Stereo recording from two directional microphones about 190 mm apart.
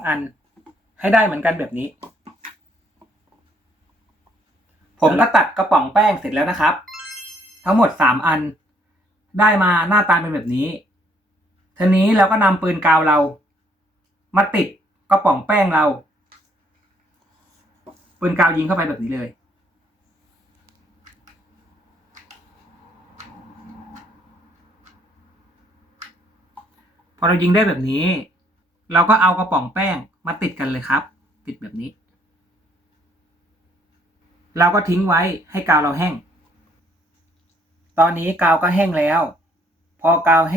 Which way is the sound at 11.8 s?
10° right (ahead or behind).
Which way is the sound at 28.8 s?
10° right (ahead or behind).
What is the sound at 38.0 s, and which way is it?
Speech, 10° right (ahead or behind).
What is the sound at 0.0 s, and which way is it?
Speech, 10° right (ahead or behind).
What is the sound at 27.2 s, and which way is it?
Speech, 20° right (ahead or behind).